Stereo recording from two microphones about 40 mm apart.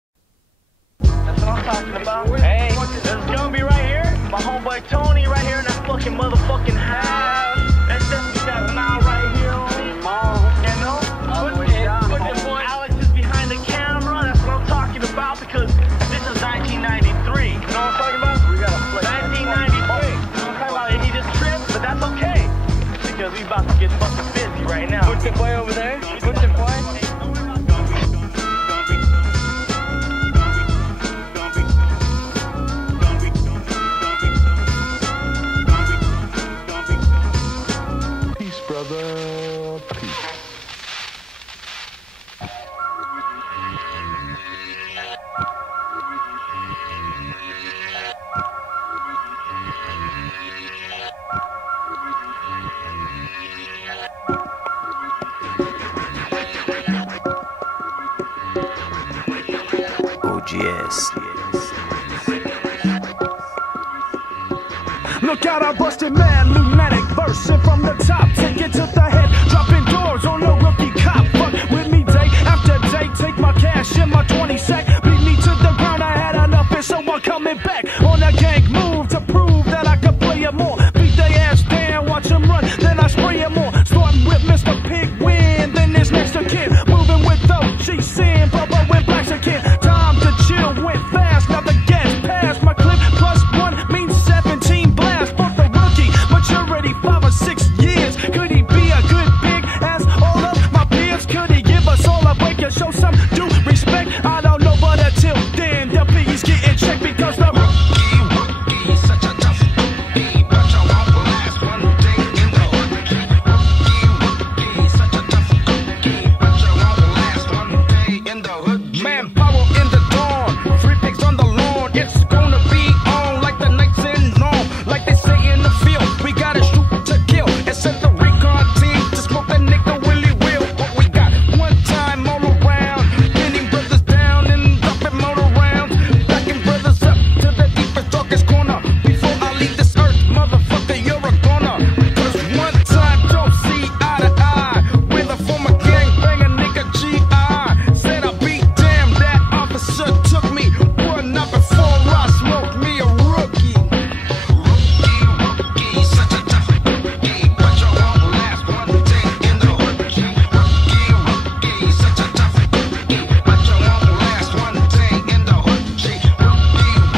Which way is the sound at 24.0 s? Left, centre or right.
Left.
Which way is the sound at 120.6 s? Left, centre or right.
Left.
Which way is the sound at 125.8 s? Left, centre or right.
Centre.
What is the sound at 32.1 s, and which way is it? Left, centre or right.
Music, left.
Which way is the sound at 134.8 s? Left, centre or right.
Centre.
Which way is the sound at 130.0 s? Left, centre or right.
Centre.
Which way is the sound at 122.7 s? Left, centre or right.
Centre.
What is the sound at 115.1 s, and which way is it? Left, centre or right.
Music, centre.